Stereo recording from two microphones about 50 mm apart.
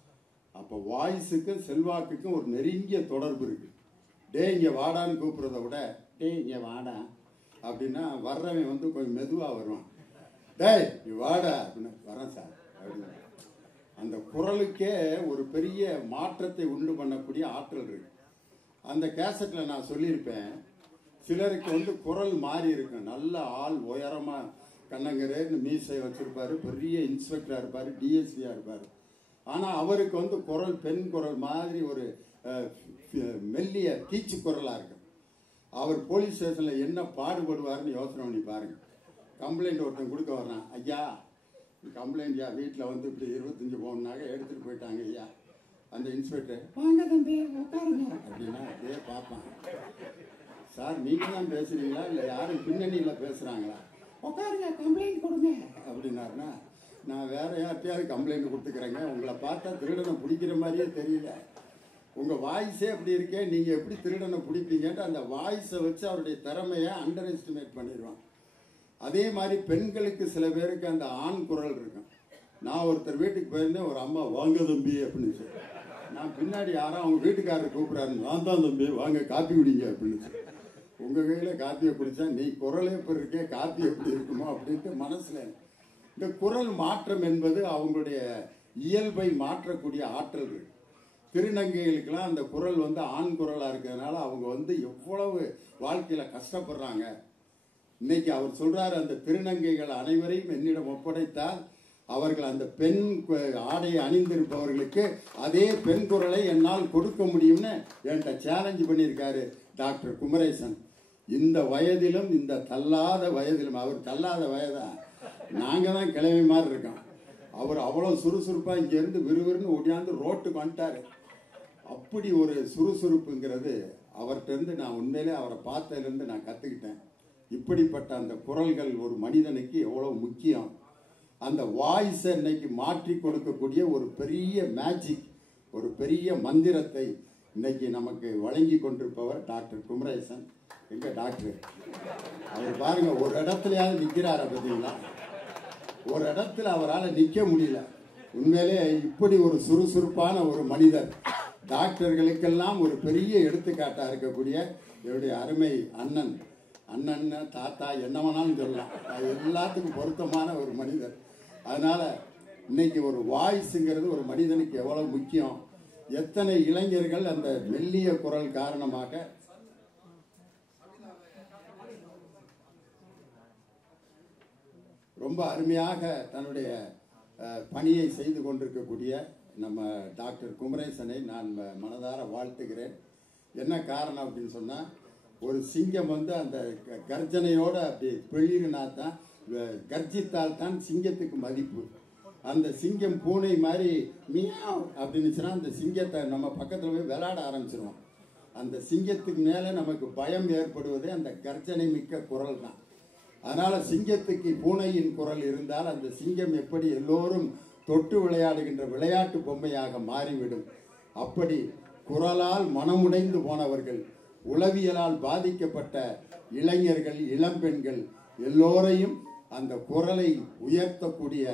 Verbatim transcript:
அப்போ வாய்ஸுக்கும் செல்வாக்குக்கும் ஒரு நெருங்கிய தொடர்பு இருக்கு. டே இங்கே வாடான்னு கூப்பிட்றத விட டே இங்கே வாடா அப்படின்னா வர்றவன் வந்து கொஞ்சம் மெதுவாக வருவான். டேய் நீ வாடா அப்படின்னு வரேன் சார் அப்படின்னு அந்த குரலுக்கே ஒரு பெரிய மாற்றத்தை உண்டு பண்ணக்கூடிய ஆற்றல் இருக்கு. அந்த கேசட்டில் நான் சொல்லியிருப்பேன், சிலருக்கு வந்து குரல் மாறி இருக்கு. நல்ல ஆள் உயரமாக கண்ணங்கரேன்னு மீசை வச்சிருப்பாரு, பெரிய இன்ஸ்பெக்டராக இருப்பார், டிஎஸ்பியாக இருப்பார். ஆனால் அவருக்கு வந்து குரல் பெண் குரல் மாதிரி ஒரு மெல்லிய தீச்சு குரலாக இருக்கு. அவர் போலீஸ் ஸ்டேஷனில் என்ன பாடுபடுவார்னு யோசனை பண்ணி பாருங்க. கம்ப்ளைண்ட் ஒருத்தன் கொடுக்க வர்றான், ஐயா கம்ப்ளைண்ட் ஐயா வீட்டில் வந்து இப்படி இருபத்தஞ்சி பவுன்னாக எடுத்துகிட்டு போயிட்டாங்க ஐயா. அந்த இன்ஸ்பெக்டர் வாங்க தம்பி உட்காருங்க அப்படின்னா அப்படியே பார்ப்பான். சார் நீங்கள் தான் பேசுகிறீங்களா இல்லை யாரும் பின்னணியில் பேசுகிறாங்களா? உட்காருங்க கம்ப்ளைண்ட் கொடுங்க அப்படின்னாருன்னா நான் வேற யார்ட்டையாவது கம்ப்ளைண்ட் கொடுத்துக்கிறேங்க, உங்களை பார்த்தா திருடனை பிடிக்கிற மாதிரியே தெரியல, உங்கள் வாய்ஸே அப்படி இருக்கே, நீங்கள் எப்படி திருடனை பிடிப்பீங்கன்ட்டு அந்த வாய்ஸை வச்சு அவருடைய திறமையை அண்டர் எஸ்டிமேட் பண்ணிடுவான். அதே மாதிரி பெண்களுக்கு சில பேருக்கு அந்த ஆண் குரல் இருக்கும். நான் ஒருத்தர் வீட்டுக்கு போயிருந்தேன், ஒரு அம்மா வாங்க தம்பி அப்படின்னு சொல்லி, நான் பின்னாடி யாரும் அவங்க வீட்டுக்காரர் கூப்பிட்றாருன்னு நான் தான் தம்பி வாங்க காப்பி குடிங்க அப்படின்னு சொல்லி, உங்கள் கையில் காப்பியை குடித்தா நீ குரலே இப்போ இருக்கே காப்பி எப்படி இருக்குமோ அப்படின்ட்டு மனசில் இந்த குரல் மாற்றம் என்பது அவங்களுடைய இயல்பை மாற்றக்கூடிய ஆற்றல் இருக்கு. திருநங்கைகளுக்கெல்லாம் அந்த குரல் வந்து ஆண் குரலாக இருக்கிறதுனால அவங்க வந்து எவ்வளவு வாழ்க்கையில் கஷ்டப்படுறாங்க. இன்னைக்கு அவர் சொல்றாரு, அந்த திருநங்கைகள் அனைவரையும் என்னிடம் ஒப்படைத்தால் அவர்கள் அந்த பெண் ஆடையை அணிந்திருப்பவர்களுக்கு அதே பெண் குரலை என்னால் கொடுக்க முடியும்னு என்கிட்ட சேலஞ்சு பண்ணியிருக்காரு டாக்டர் குமரேசன். இந்த வயதிலும், இந்த தள்ளாத வயதிலும், அவர் தள்ளாத வயதா, நாங்கள் தான் கிளம்பி மாதிரி இருக்கோம். அவர் அவ்வளோ சுறுசுறுப்பாக இங்கேருந்து விறுவிறுன்னு ஓடியாந்து ரோட்டுக்கு வந்துட்டார். அப்படி ஒரு சுறுசுறுப்புங்கிறது அவர்கிட்டருந்து நான் உண்மையிலே அவரை பார்த்ததுலேருந்து நான் கற்றுக்கிட்டேன். இப்படிப்பட்ட அந்த குரல்கள் ஒரு மனிதனுக்கு எவ்வளோ முக்கியம். அந்த வாய்ஸை இன்னைக்கு மாற்றி கொடுக்கக்கூடிய ஒரு பெரிய மேஜிக், ஒரு பெரிய மந்திரத்தை இன்னைக்கு நமக்கு வழங்கி கொண்டிருப்பவர் டாக்டர் குமரேசன். எங்க டாக்டர் அவர் பாருங்க, ஒரு இடத்துலயாவது நிற்கிறார பார்த்தீங்களா? ஒரு இடத்துல அவரால் நிற்க முடியல. உண்மையிலே இப்படி ஒரு சுறுசுறுப்பான ஒரு மனிதர், டாக்டர்களுக்கெல்லாம் ஒரு பெரிய எடுத்துக்காட்டாக இருக்கக்கூடிய என்னுடைய அருமை அண்ணன், அண்ணன் தாத்தா என்ன வேணாலும் சொல்லலாம், எல்லாத்துக்கும் பொருத்தமான ஒரு மனிதர். அதனால இன்னைக்கு ஒரு வாய்ஸுங்கிறது ஒரு மனிதனுக்கு எவ்வளவு முக்கியம். எத்தனை இளைஞர்கள் அந்த மெல்லிய குரல் காரணமாக ரொம்ப அருமையாக தன்னுடைய பணியை செய்து கொண்டிருக்கக்கூடிய நம்ம டாக்டர் குமரேசனை நான் மனதார வாழ்த்துகிறேன். என்ன காரணம் அப்படின்னு சொன்னால், ஒரு சிங்கம் வந்து அந்த கர்ஜனையோட அப்படி வெளியினா தான், கர்ஜித்தால் தான் சிங்கத்துக்கு மதிப்பு. அந்த சிங்கம் பூனை மாதிரி மியாவ் அப்படின்னுச்சுன்னா அந்த சிங்கத்தை நம்ம பக்கத்தில் போய் விளையாட ஆரம்பிச்சிருவோம். அந்த சிங்கத்துக்கு மேலே நமக்கு பயம் ஏற்படுவதே அந்த கர்ஜனை மிக்க குரல் தான். அதனால சிங்கத்துக்கு பூனையின் குரல் இருந்தால் அந்த சிங்கம் எப்படி எல்லோரும் தொட்டு விளையாடுகின்ற விளையாட்டு பொம்மையாக மாறிவிடும். அப்படி குரலால் மனமுடைந்து போனவர்கள், உளவியலால் பாதிக்கப்பட்ட இளைஞர்கள், இளம்பெண்கள் எல்லோரையும் அந்த குரலை உயர்த்தக்கூடிய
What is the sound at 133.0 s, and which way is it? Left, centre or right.
A man's voice, left.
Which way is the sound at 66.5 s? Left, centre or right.
Left.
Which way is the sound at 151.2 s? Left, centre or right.
Left.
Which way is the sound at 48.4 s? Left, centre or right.
Centre.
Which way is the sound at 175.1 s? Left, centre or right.
Left.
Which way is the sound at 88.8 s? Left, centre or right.
Left.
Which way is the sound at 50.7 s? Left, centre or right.
Left.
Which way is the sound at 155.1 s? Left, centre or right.
Left.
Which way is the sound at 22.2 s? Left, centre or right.
Left.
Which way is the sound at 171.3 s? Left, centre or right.
Centre.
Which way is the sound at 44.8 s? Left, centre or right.
Left.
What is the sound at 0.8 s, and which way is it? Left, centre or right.
A man's voice, left.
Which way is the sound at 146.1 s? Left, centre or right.
Left.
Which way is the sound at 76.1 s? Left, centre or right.
Left.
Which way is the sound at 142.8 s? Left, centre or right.
Left.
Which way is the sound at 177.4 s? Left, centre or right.
Left.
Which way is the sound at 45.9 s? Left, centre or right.
Left.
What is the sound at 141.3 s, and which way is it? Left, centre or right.
Speech, centre.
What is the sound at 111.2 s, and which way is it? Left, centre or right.
A man's voice, left.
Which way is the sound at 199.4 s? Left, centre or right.
Left.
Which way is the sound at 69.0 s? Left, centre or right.
Left.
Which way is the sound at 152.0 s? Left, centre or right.
Left.